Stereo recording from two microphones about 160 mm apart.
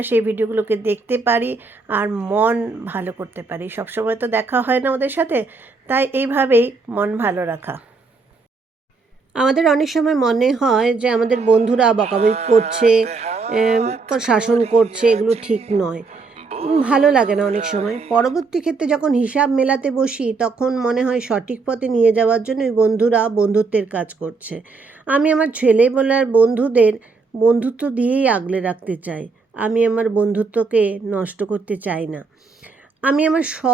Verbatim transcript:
সেই ভিডিওগুলোকে দেখতে পারি আর মন ভালো করতে পারি। সবসময় তো দেখা হয় না ওদের সাথে, তাই এইভাবেই মন ভালো রাখা। আমাদের অনেক সময় মনে হয় যে আমাদের বন্ধুরা বকাবকি করছে, শাসন করছে, এগুলো ঠিক নয়, ভালো লাগে না অনেক সময়। পরবর্তী ক্ষেত্রে যখন হিসাব মেলাতে বসি তখন মনে হয় সঠিক পথে নিয়ে যাওয়ার জন্য ওই বন্ধুরা বন্ধুত্বের কাজ করছে। আমি আমার ছেলেবেলার বন্ধুদের বন্ধুত্ব দিয়েই আগলে রাখতে চাই, আমি আমার বন্ধুত্বকে নষ্ট করতে চাই না। আমি আমার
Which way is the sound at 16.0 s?
45° right (ahead or behind).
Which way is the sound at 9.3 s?
5° right (ahead or behind).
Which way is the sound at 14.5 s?
40° right (ahead or behind).